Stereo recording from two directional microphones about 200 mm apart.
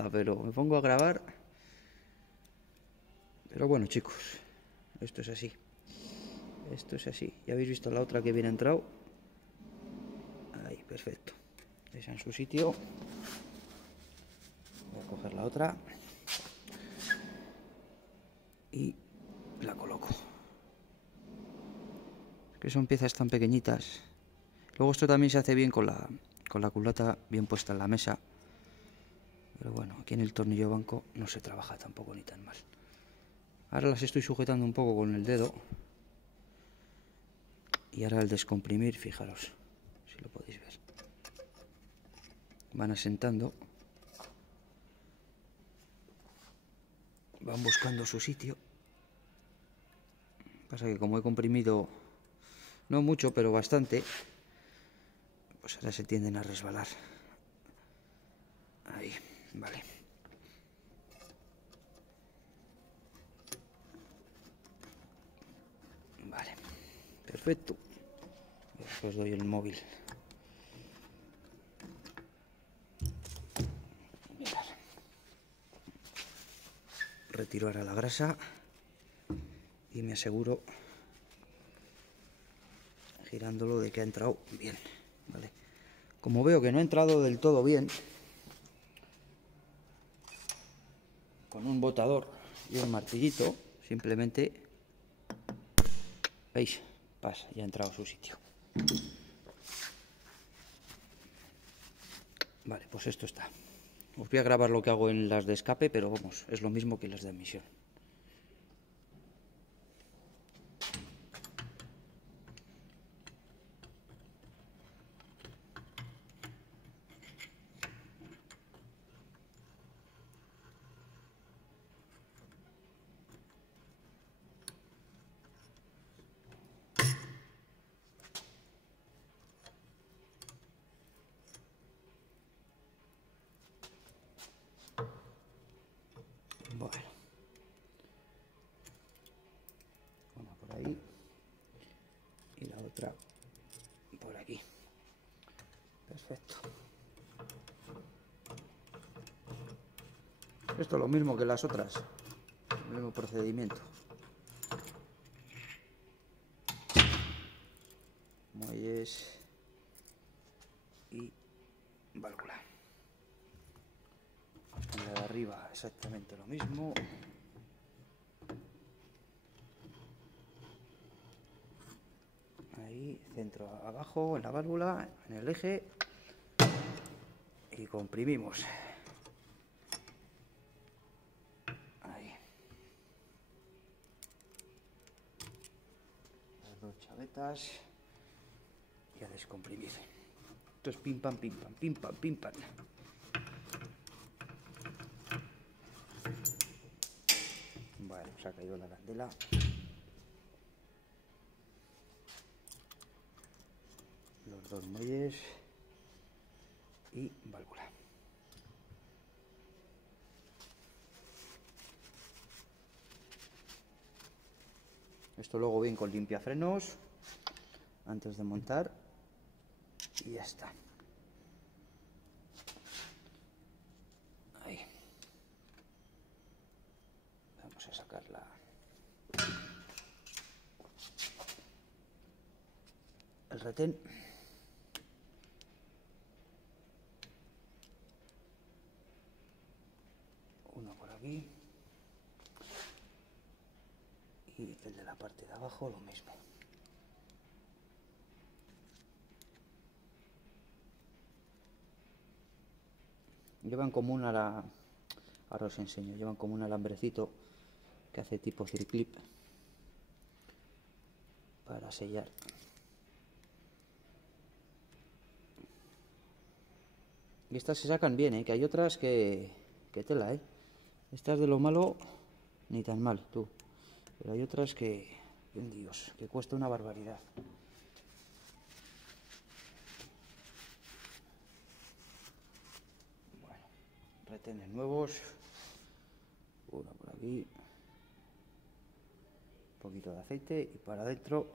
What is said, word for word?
pero me pongo a grabar. Pero bueno, chicos, esto es así. Esto es así. Ya habéis visto la otra que bien ha entrado. Ahí, perfecto. Esa en su sitio. Voy a coger la otra. Y la coloco. Que son piezas tan pequeñitas. Luego esto también se hace bien con la, con la culata bien puesta en la mesa. Pero bueno, aquí en el tornillo banco no se trabaja tampoco ni tan mal. Ahora las estoy sujetando un poco con el dedo. Y ahora al descomprimir, fijaros, si lo podéis ver. Van asentando. Van buscando su sitio. Pasa que como he comprimido, no mucho, pero bastante, pues ahora se tienden a resbalar. Ahí, vale. Vale, perfecto. Os doy el móvil. Mirad. Retiro ahora la grasa y me aseguro, girándolo, de que ha entrado bien. Vale. Como veo que no ha entrado del todo bien, con un botador y un martillito, simplemente, ¿veis? Pasa, ya ha entrado a su sitio. Vale, pues esto está. Os voy a grabar lo que hago en las de escape, pero vamos, es lo mismo que las de admisión. Bueno, una por ahí y la otra por aquí. Perfecto. Esto es lo mismo que las otras, el mismo procedimiento. Muelles y válvula. La de arriba exactamente lo mismo. Ahí, centro abajo en la válvula, en el eje, y comprimimos. Ahí. Las dos chavetas y a descomprimir. Esto es pim pam, pim pam, pim pam, pim pam. Bueno, se ha caído la candela. Los dos muelles y válvula. Esto luego bien con limpiafrenos antes de montar y ya está. Ahí. Vamos a sacarla. El retén. Uno por aquí. Y el de la parte de abajo lo mismo. Llevan como un ara... ahora os enseño, llevan como un alambrecito que hace tipo circlip para sellar. Y estas se sacan bien, ¿eh? Que hay otras que, que tela, ¿eh? Estas de lo malo ni tan mal, tú. Pero hay otras que, Dios, que cuesta una barbaridad. Bueno, retenes nuevos. Uno por aquí. Un poquito de aceite y para adentro.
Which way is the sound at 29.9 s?
65° left (ahead or behind).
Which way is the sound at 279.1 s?
5° left (ahead or behind).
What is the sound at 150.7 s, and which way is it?
Speech, 20° right (ahead or behind).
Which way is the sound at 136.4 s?
35° right (ahead or behind).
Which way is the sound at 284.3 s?
Centre (ahead or behind).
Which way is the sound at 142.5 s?
40° right (ahead or behind).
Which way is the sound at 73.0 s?
35° right (ahead or behind).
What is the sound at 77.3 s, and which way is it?
Speech, 55° left (ahead or behind).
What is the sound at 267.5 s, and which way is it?
A man's voice, 20° right (ahead or behind).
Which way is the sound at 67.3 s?
45° left (ahead or behind).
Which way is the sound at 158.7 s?
20° right (ahead or behind).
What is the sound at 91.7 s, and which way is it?
Speech, 35° right (ahead or behind).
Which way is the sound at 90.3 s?
40° right (ahead or behind).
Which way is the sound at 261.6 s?
20° right (ahead or behind).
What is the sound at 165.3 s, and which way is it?
Speech, 15° right (ahead or behind).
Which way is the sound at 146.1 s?
20° right (ahead or behind).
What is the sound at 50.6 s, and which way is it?
Speech, 60° left (ahead or behind).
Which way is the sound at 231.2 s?
20° right (ahead or behind).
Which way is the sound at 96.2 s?
45° left (ahead or behind).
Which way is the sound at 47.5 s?
60° left (ahead or behind).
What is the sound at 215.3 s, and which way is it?
Speech, 20° right (ahead or behind).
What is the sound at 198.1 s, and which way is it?
Speech, 10° right (ahead or behind).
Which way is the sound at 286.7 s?
20° right (ahead or behind).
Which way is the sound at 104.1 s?
50° left (ahead or behind).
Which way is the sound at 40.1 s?
50° left (ahead or behind).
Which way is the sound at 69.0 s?
45° left (ahead or behind).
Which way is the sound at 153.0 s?
15° right (ahead or behind).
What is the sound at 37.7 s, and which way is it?
Speech, 55° left (ahead or behind).